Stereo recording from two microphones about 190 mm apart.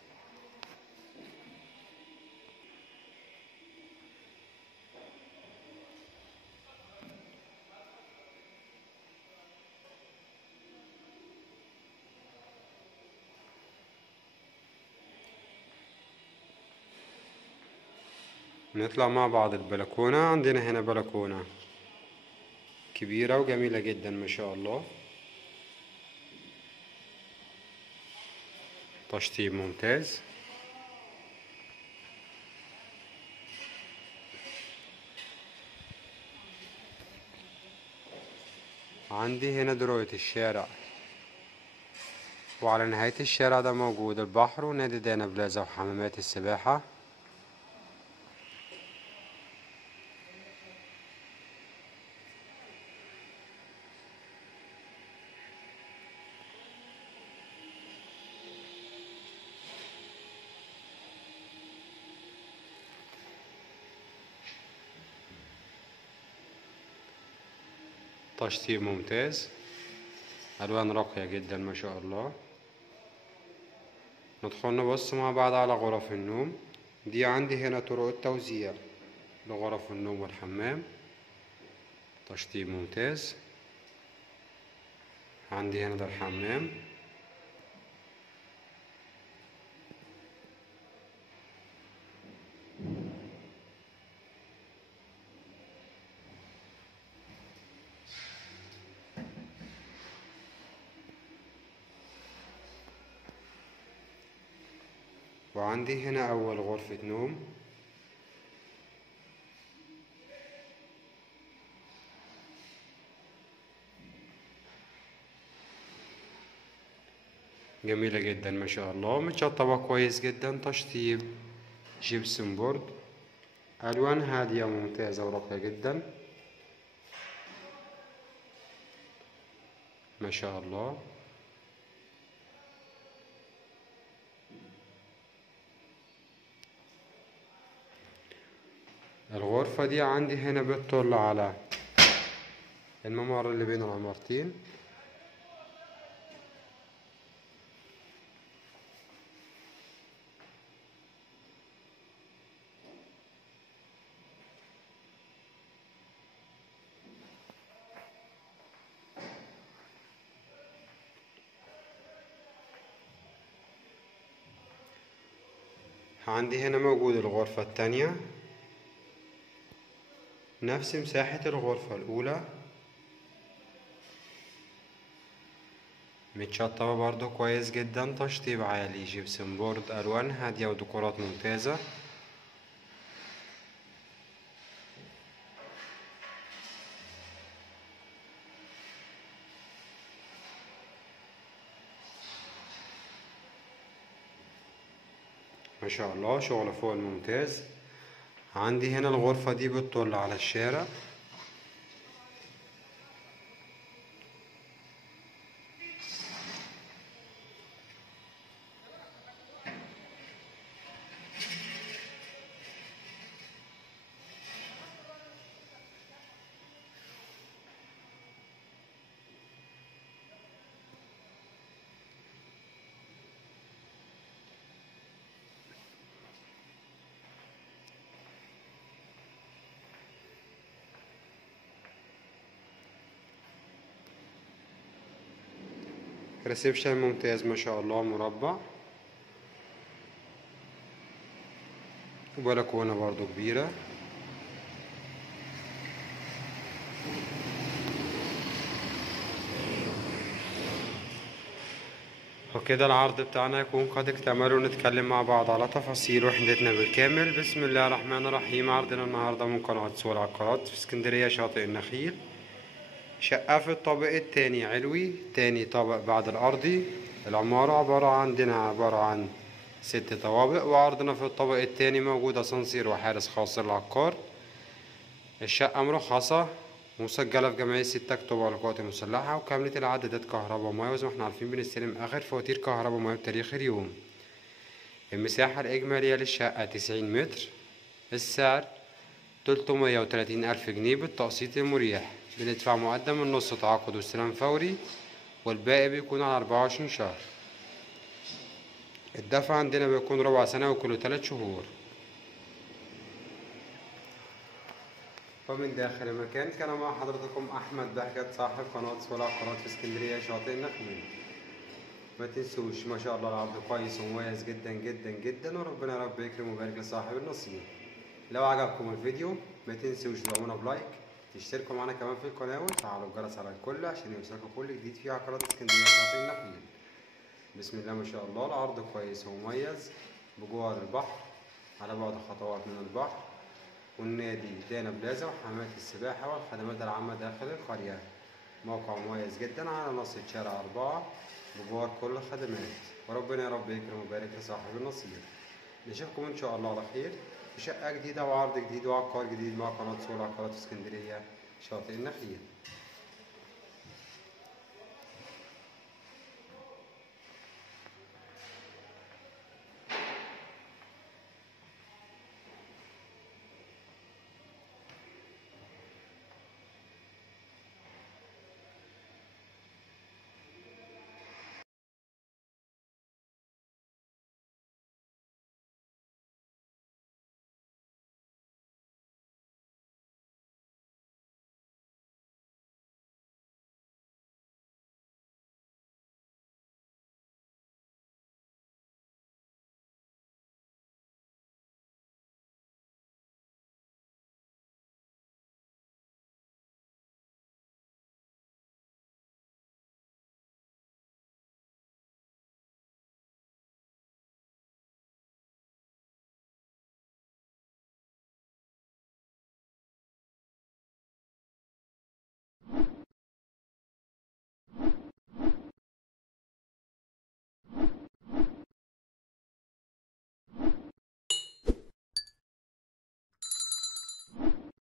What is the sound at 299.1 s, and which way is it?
A man's voice, centre (ahead or behind).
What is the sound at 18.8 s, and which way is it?
A man's voice, centre (ahead or behind).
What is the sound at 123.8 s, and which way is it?
A man's voice, centre (ahead or behind).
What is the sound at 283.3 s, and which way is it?
A man's voice, centre (ahead or behind).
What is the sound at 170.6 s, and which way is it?
Speech, centre (ahead or behind).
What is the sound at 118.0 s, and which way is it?
A man's voice, 5° right (ahead or behind).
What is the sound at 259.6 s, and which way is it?
A man's voice, centre (ahead or behind).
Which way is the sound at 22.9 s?
Centre (ahead or behind).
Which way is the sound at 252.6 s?
5° left (ahead or behind).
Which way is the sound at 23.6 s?
Centre (ahead or behind).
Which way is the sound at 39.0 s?
10° left (ahead or behind).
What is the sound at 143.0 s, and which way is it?
A man's voice, 10° left (ahead or behind).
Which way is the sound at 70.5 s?
5° right (ahead or behind).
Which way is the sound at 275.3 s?
Centre (ahead or behind).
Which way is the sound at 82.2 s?
Centre (ahead or behind).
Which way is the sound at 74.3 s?
Centre (ahead or behind).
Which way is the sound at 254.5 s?
Centre (ahead or behind).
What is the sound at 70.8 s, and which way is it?
A man's voice, 5° right (ahead or behind).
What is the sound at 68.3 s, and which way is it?
Speech, centre (ahead or behind).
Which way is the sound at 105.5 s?
Centre (ahead or behind).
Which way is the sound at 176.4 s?
Centre (ahead or behind).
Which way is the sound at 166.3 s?
5° left (ahead or behind).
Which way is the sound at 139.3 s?
Centre (ahead or behind).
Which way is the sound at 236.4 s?
Centre (ahead or behind).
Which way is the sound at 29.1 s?
Centre (ahead or behind).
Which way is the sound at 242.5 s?
10° right (ahead or behind).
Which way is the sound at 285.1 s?
Centre (ahead or behind).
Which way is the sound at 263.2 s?
Centre (ahead or behind).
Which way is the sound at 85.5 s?
Centre (ahead or behind).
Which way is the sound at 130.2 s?
5° right (ahead or behind).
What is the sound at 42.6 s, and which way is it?
Speech, 10° left (ahead or behind).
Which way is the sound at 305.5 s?
10° left (ahead or behind).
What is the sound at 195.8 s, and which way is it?
A man's voice, 5° left (ahead or behind).